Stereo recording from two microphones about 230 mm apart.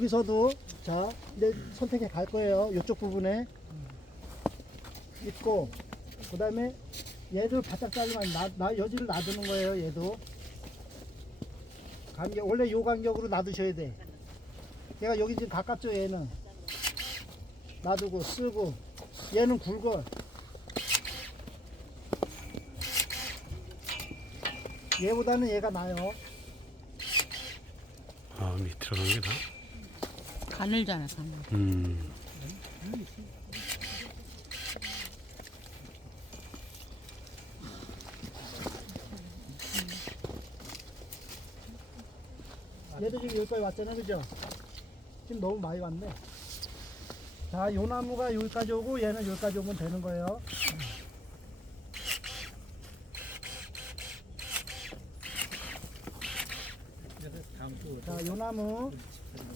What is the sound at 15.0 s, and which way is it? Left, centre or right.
Speech, centre.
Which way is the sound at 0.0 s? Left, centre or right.
Centre.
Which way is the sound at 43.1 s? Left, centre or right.
Left.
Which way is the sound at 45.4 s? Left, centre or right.
Centre.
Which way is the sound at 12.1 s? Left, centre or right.
Centre.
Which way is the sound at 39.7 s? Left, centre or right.
Centre.